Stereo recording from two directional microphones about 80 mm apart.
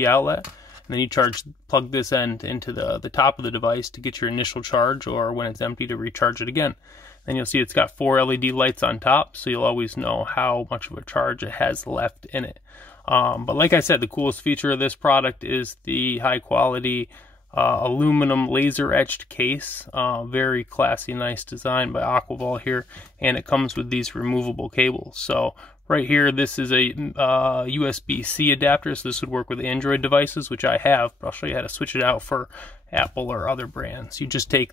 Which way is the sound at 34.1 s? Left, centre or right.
Left.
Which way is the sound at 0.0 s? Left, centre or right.
Left.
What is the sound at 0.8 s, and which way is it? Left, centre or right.
Speech, left.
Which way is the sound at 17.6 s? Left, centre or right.
Left.